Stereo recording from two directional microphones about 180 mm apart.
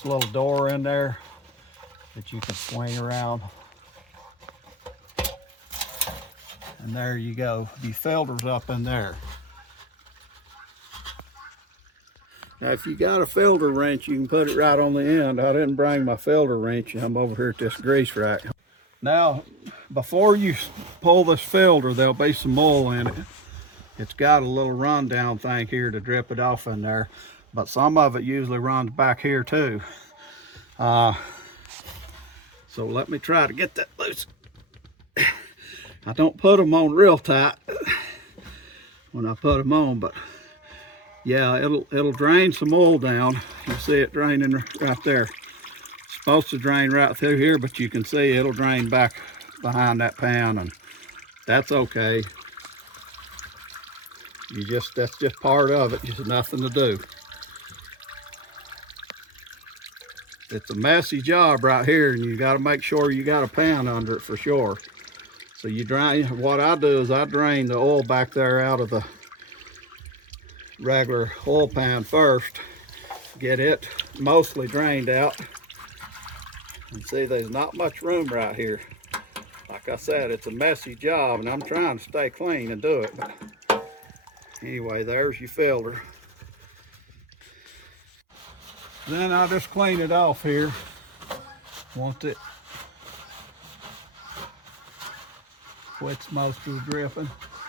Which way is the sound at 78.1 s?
45° right (ahead or behind).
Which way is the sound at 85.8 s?
45° right (ahead or behind).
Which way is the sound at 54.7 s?
40° right (ahead or behind).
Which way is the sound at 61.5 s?
55° right (ahead or behind).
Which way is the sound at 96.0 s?
90° right.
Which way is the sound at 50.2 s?
75° right (ahead or behind).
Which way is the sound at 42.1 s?
90° right.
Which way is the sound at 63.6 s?
50° right (ahead or behind).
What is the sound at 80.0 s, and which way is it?
Speech, 50° right (ahead or behind).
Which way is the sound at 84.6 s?
55° right (ahead or behind).